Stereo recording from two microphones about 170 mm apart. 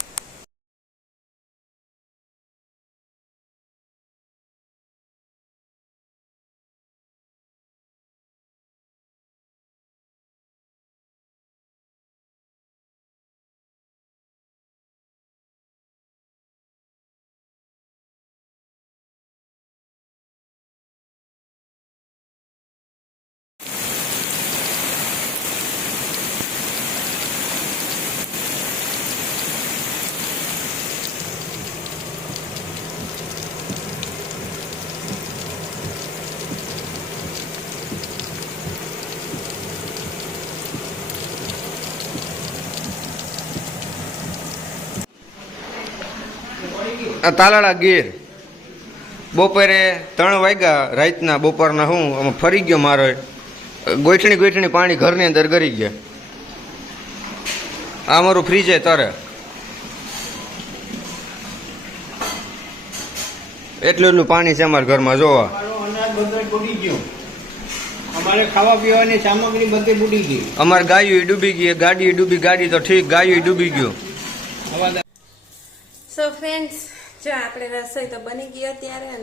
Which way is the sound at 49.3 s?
Centre (ahead or behind).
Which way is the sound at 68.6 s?
65° right (ahead or behind).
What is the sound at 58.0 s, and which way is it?
A man's voice, centre (ahead or behind).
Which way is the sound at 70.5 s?
Centre (ahead or behind).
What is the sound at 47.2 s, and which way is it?
A man's voice, 5° right (ahead or behind).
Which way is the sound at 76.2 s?
5° left (ahead or behind).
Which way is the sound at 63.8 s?
35° right (ahead or behind).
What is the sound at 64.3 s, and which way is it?
A man's voice, 20° right (ahead or behind).